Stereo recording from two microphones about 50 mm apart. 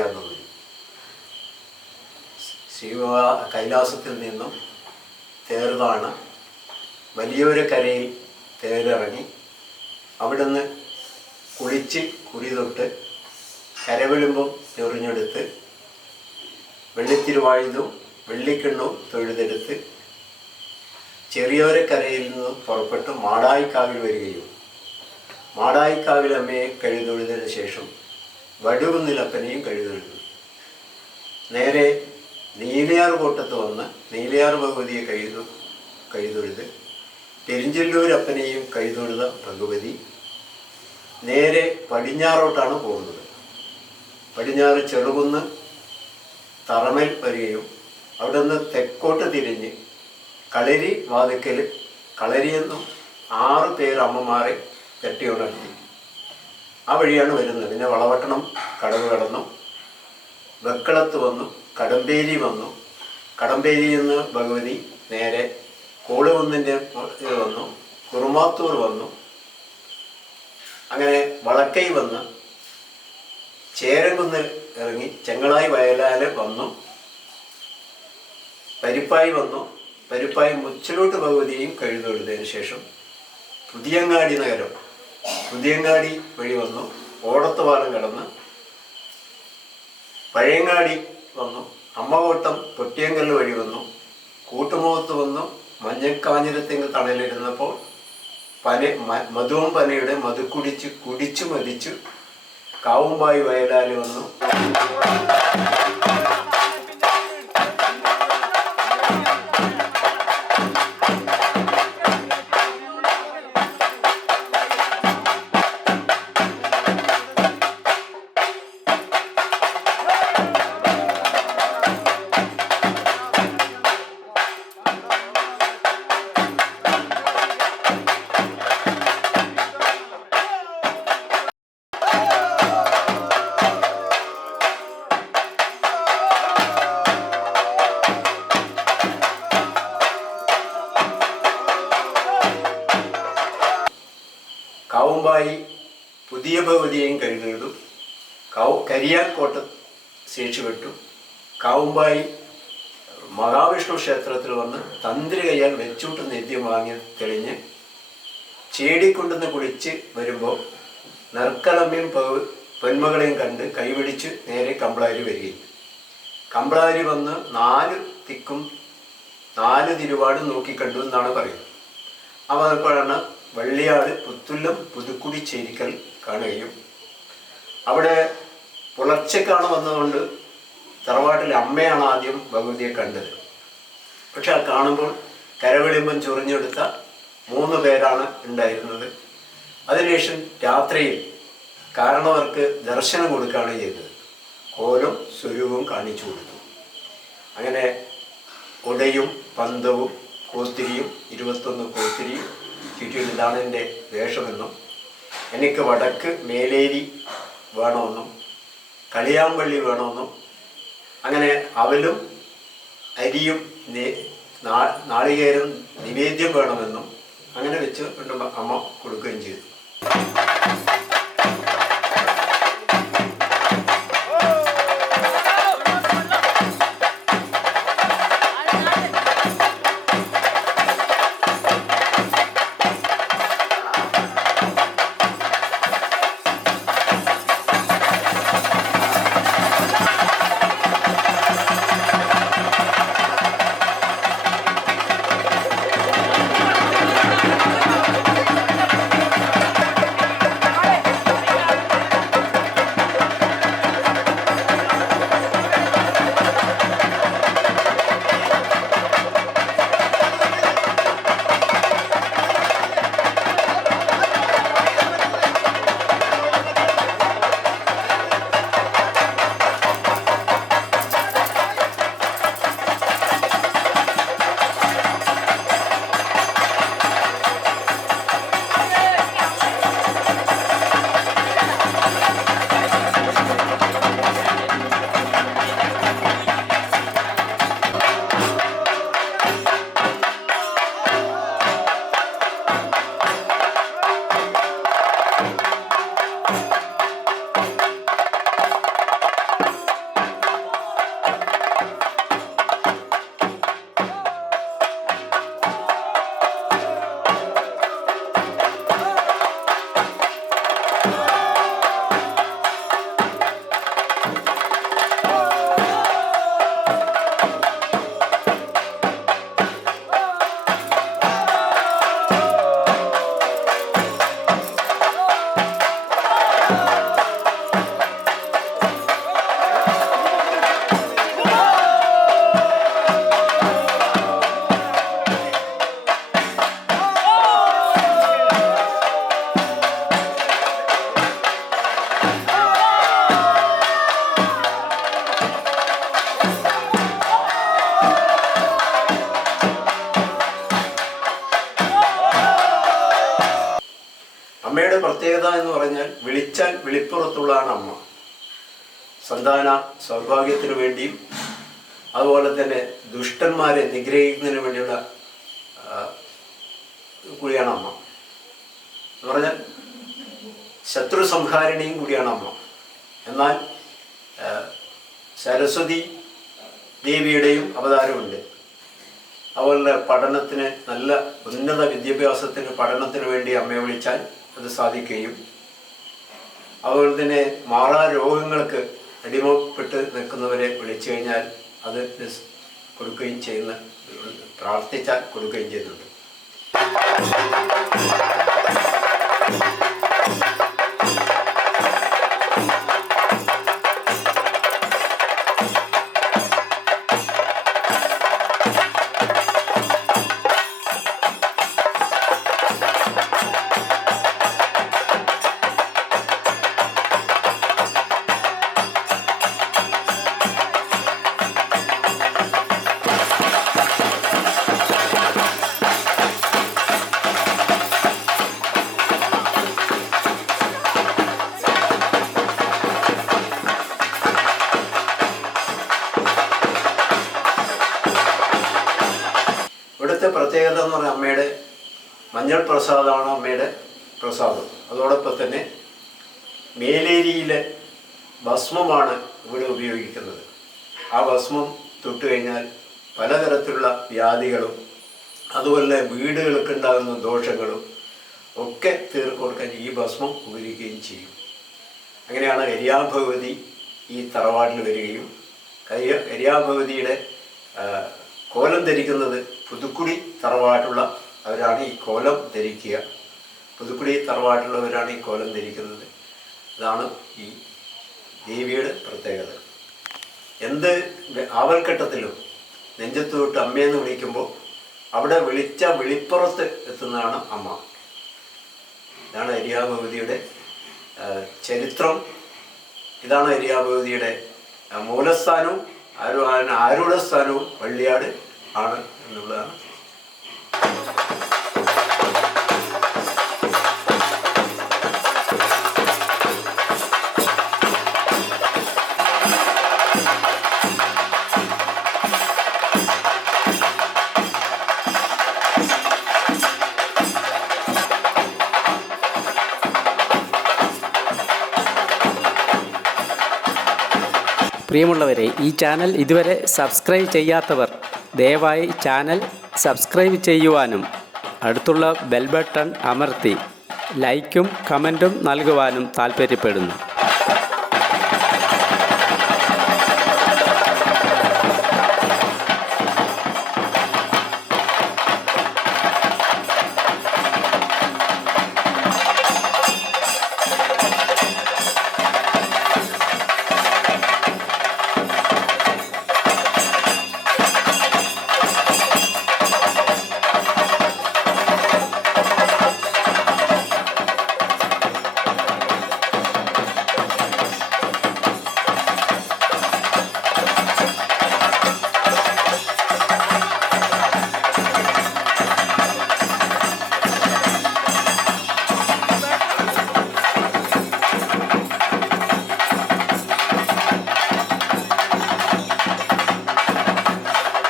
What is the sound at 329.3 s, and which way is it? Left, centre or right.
Music, centre.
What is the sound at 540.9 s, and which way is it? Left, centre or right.
Music, left.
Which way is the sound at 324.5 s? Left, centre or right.
Centre.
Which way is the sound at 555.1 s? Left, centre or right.
Centre.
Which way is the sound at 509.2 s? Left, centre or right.
Right.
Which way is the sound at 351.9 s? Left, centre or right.
Centre.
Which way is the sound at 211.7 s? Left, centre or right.
Centre.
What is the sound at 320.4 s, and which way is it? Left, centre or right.
Music, right.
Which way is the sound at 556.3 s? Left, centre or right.
Centre.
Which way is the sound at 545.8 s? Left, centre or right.
Left.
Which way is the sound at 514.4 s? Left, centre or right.
Centre.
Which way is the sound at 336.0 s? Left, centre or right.
Centre.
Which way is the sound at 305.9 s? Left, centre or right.
Right.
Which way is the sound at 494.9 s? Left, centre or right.
Centre.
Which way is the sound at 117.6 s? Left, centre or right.
Centre.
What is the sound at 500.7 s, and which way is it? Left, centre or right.
Music, centre.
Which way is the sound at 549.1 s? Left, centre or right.
Centre.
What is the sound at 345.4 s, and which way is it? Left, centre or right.
Music, centre.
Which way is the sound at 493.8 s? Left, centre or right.
Centre.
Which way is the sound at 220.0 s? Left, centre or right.
Centre.